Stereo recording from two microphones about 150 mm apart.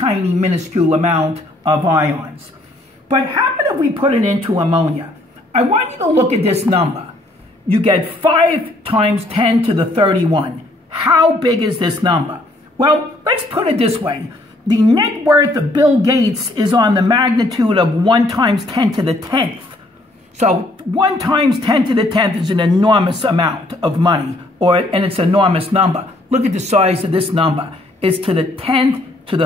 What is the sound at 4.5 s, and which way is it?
Speech, 35° right (ahead or behind).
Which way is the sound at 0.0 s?
45° right (ahead or behind).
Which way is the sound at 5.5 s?
45° right (ahead or behind).